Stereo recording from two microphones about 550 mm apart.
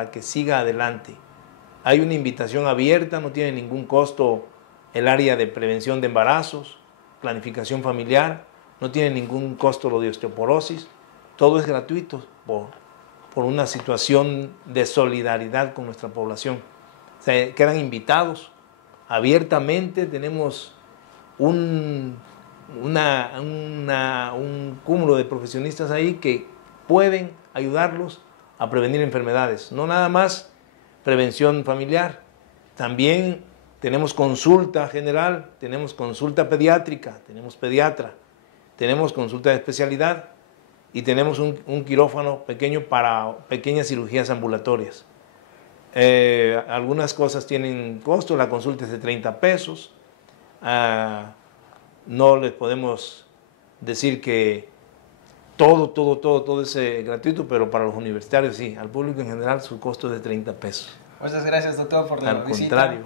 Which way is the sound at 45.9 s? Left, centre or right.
Left.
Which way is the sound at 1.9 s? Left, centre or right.
Left.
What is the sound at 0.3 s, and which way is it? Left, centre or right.
A man's voice, left.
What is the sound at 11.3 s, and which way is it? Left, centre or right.
A man's voice, left.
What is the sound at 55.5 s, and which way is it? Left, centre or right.
Speech, left.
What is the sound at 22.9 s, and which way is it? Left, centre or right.
A man's voice, left.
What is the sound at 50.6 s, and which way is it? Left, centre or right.
Speech, left.